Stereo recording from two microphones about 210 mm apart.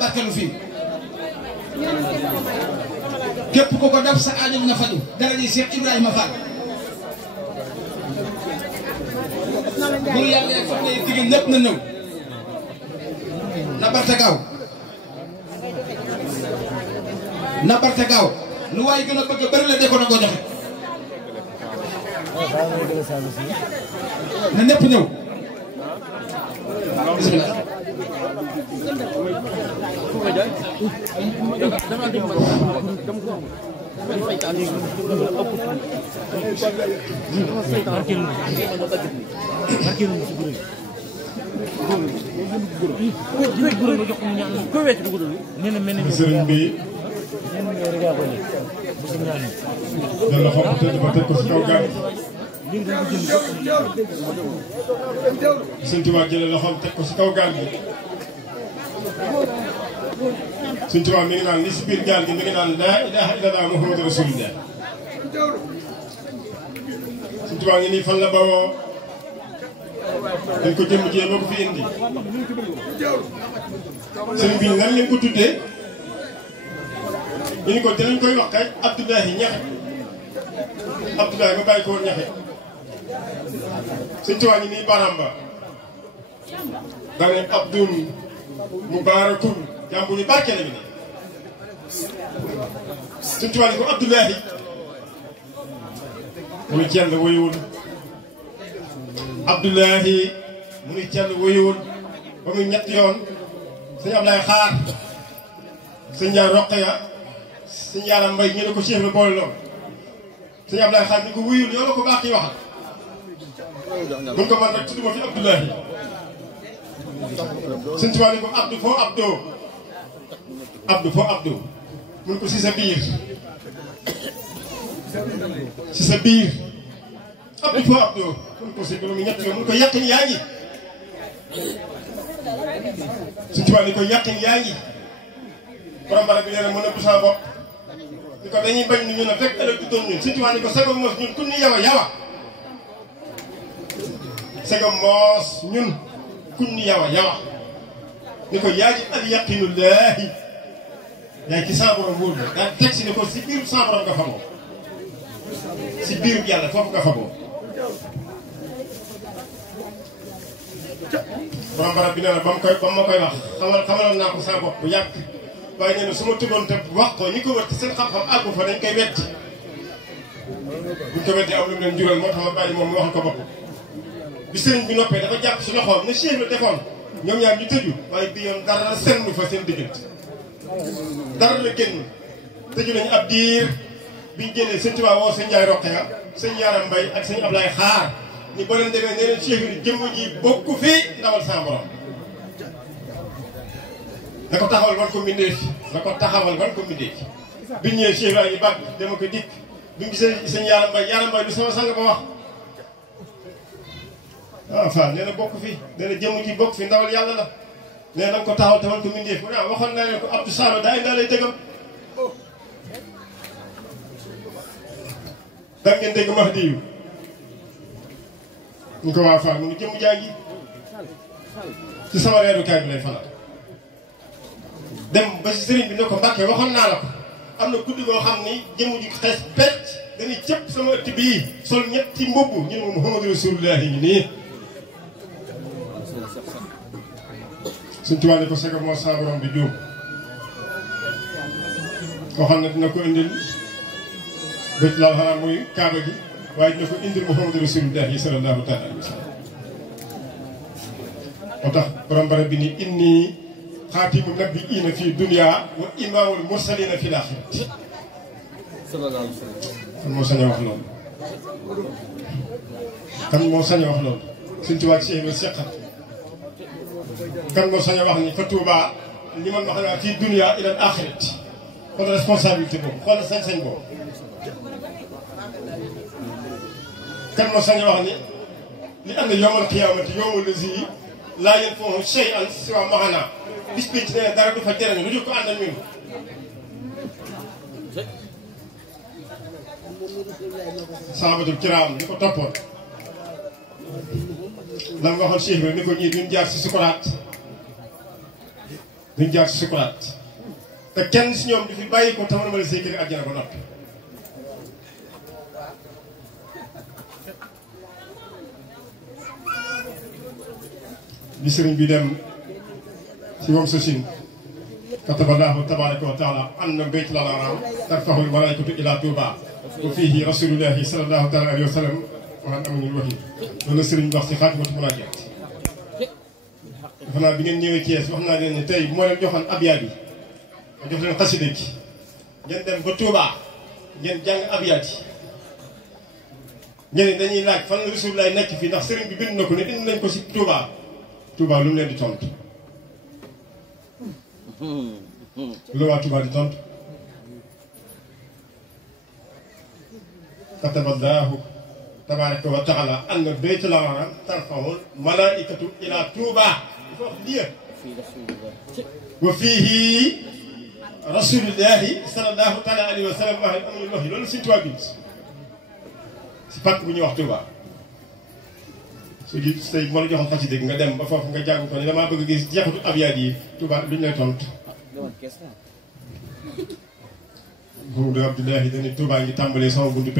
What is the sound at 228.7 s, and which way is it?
Speech, 35° left (ahead or behind).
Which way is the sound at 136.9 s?
40° left (ahead or behind).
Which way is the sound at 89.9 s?
40° left (ahead or behind).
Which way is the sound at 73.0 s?
50° right (ahead or behind).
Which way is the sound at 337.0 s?
40° left (ahead or behind).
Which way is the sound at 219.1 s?
40° left (ahead or behind).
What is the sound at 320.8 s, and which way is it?
A man's voice, 40° left (ahead or behind).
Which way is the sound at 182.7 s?
40° left (ahead or behind).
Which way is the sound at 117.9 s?
35° left (ahead or behind).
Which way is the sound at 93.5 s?
35° left (ahead or behind).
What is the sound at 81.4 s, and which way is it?
A man's voice, 35° left (ahead or behind).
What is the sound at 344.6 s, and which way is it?
A man's voice, 30° right (ahead or behind).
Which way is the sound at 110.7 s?
40° left (ahead or behind).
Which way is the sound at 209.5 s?
40° left (ahead or behind).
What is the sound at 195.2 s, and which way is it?
A man's voice, 40° left (ahead or behind).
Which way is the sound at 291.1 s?
40° left (ahead or behind).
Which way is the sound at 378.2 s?
35° left (ahead or behind).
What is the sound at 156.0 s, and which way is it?
A man's voice, 35° left (ahead or behind).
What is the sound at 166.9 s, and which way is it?
Speech, 40° left (ahead or behind).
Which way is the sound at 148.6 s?
40° left (ahead or behind).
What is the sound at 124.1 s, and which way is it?
Cough, 25° right (ahead or behind).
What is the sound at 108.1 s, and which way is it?
A man's voice, 40° left (ahead or behind).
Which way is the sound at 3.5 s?
40° left (ahead or behind).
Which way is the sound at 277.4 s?
40° left (ahead or behind).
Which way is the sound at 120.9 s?
35° left (ahead or behind).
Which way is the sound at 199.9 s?
40° left (ahead or behind).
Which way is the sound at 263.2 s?
40° left (ahead or behind).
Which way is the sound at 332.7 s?
35° left (ahead or behind).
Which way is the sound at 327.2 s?
35° left (ahead or behind).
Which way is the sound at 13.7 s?
40° left (ahead or behind).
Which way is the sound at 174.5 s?
35° left (ahead or behind).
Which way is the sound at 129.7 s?
35° left (ahead or behind).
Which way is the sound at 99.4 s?
40° left (ahead or behind).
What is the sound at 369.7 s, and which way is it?
A man's voice, 40° left (ahead or behind).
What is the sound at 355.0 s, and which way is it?
A man's voice, 40° left (ahead or behind).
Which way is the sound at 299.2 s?
35° left (ahead or behind).